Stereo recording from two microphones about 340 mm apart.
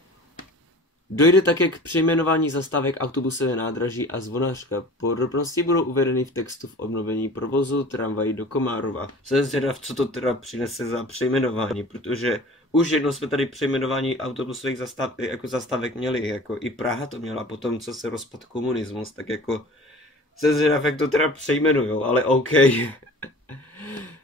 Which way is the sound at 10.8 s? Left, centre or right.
Left.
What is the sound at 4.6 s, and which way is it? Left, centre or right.
Speech, left.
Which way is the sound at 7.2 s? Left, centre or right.
Left.